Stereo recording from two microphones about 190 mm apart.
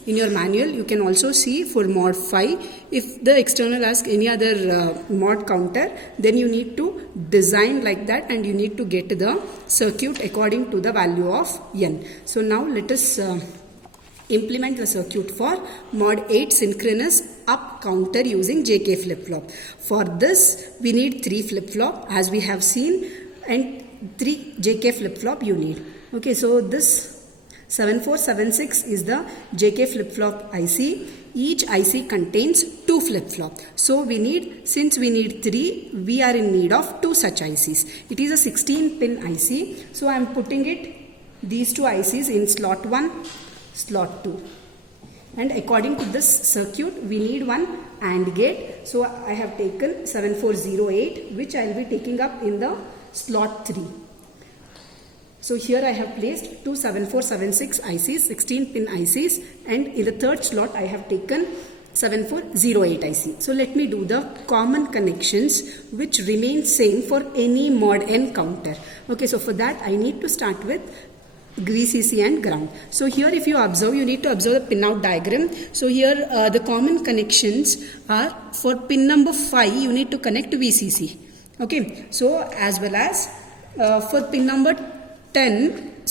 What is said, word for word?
In your manual, you can also see for mod five, if the external asks any other uh, mod counter, then you need to design like that and you need to get the circuit according to the value of n. So now let us uh, implement the circuit for mod eight synchronous up counter using J K flip-flop. For this, we need three flip-flop as we have seen, and three J K flip-flop you need. Okay, so this seven four seven six is the J K flip-flop I C. Each I C contains two flip-flop. So we need, since we need three, we are in need of two such I Cs. It is a sixteen pin I C. So I am putting it, these two I Cs in slot one, slot two. And according to this circuit, we need one AND gate. So I have taken seven four zero eight, which I will be taking up in the slot three. So here I have placed two seven four seven six I Cs, sixteen pin I Cs, and in the third slot I have taken seven four zero eight I C. So let me do the common connections which remain same for any mod n counter. Okay, so for that I need to start with V C C and ground. So here if you observe, you need to observe the pinout diagram. So here uh, the common connections are for pin number five, you need to connect V C C. Okay, so as well as uh, for pin number ten,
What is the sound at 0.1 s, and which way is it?
A woman's voice, 55° right (ahead or behind).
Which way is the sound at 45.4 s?
65° right (ahead or behind).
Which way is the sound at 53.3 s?
65° right (ahead or behind).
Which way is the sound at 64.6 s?
70° right (ahead or behind).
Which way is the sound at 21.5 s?
60° right (ahead or behind).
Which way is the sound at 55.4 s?
65° right (ahead or behind).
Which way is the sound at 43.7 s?
65° right (ahead or behind).